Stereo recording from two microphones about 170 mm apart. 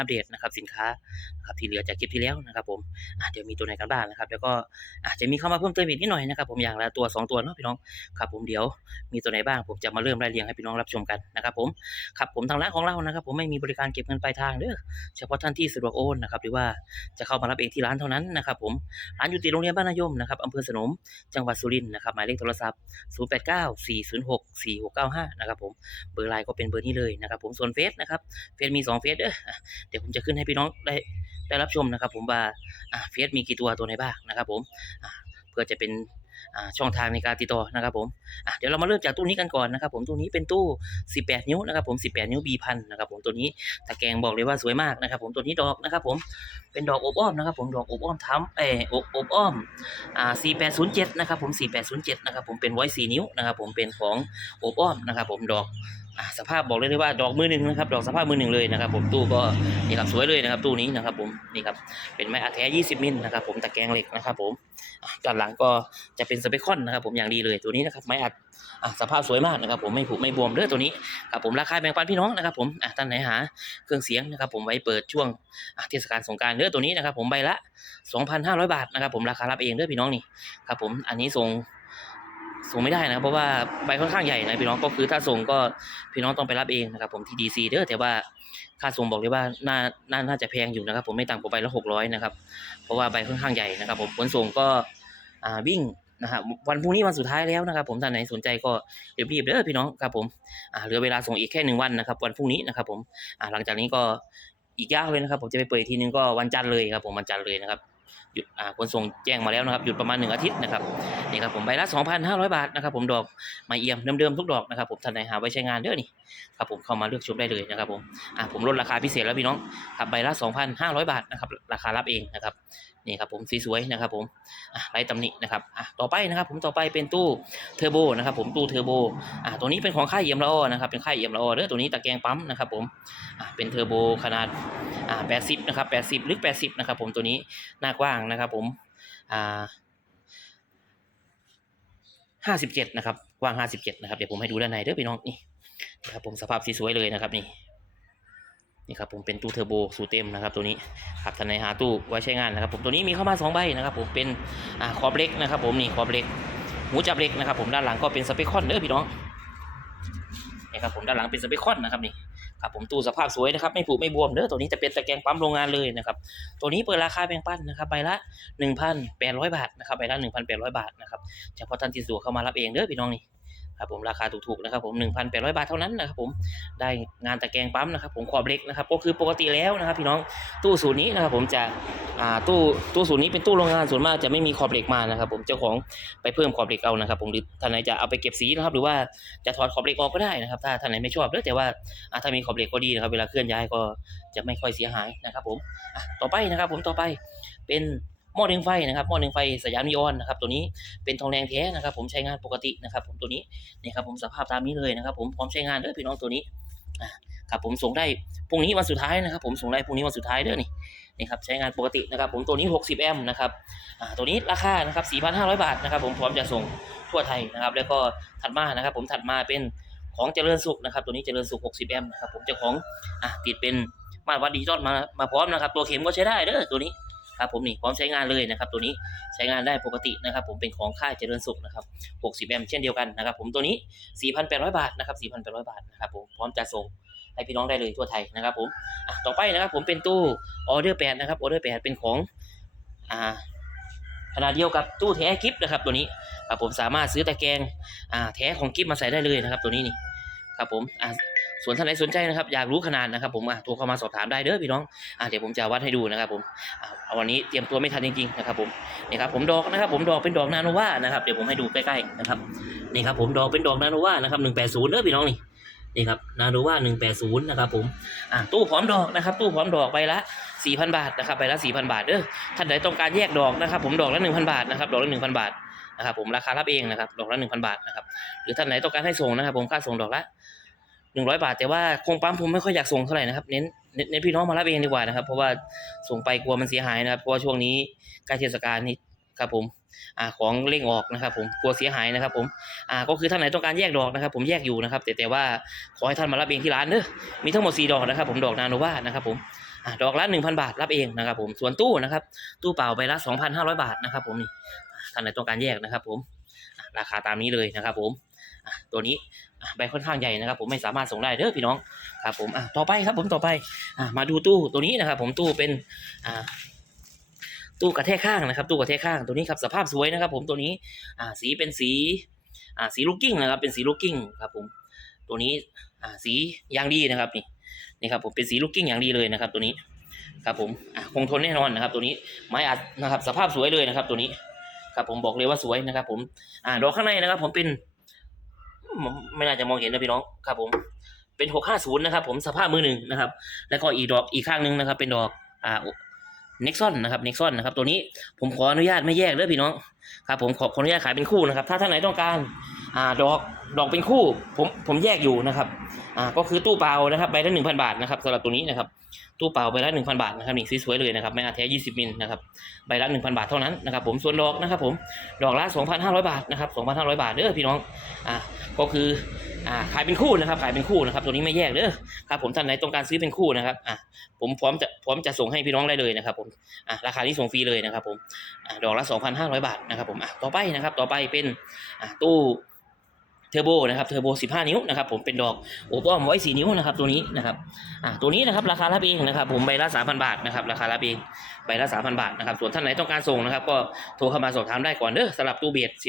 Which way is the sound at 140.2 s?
10° right (ahead or behind).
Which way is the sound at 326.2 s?
5° left (ahead or behind).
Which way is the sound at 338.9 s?
5° left (ahead or behind).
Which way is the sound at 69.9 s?
25° right (ahead or behind).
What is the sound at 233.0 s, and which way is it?
Speech, centre (ahead or behind).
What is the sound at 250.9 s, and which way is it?
Speech, 5° right (ahead or behind).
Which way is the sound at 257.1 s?
Centre (ahead or behind).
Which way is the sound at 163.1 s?
5° left (ahead or behind).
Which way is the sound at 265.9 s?
20° left (ahead or behind).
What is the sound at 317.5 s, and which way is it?
Speech, 5° right (ahead or behind).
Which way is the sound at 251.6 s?
5° right (ahead or behind).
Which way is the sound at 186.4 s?
10° right (ahead or behind).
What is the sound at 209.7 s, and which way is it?
Speech, centre (ahead or behind).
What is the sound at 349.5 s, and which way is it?
Speech, 5° left (ahead or behind).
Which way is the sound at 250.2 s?
Centre (ahead or behind).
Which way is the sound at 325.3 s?
5° left (ahead or behind).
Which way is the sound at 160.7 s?
10° left (ahead or behind).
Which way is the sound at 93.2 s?
5° right (ahead or behind).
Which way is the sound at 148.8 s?
10° right (ahead or behind).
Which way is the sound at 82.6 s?
5° right (ahead or behind).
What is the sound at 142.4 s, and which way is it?
Speech, 10° right (ahead or behind).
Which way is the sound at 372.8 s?
5° right (ahead or behind).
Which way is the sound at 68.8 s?
30° right (ahead or behind).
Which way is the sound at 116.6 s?
Centre (ahead or behind).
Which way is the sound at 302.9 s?
Centre (ahead or behind).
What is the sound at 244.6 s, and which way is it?
Speech, 10° right (ahead or behind).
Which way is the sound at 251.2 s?
20° left (ahead or behind).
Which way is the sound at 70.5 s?
10° right (ahead or behind).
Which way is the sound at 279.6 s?
5° right (ahead or behind).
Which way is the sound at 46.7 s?
Centre (ahead or behind).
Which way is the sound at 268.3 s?
Centre (ahead or behind).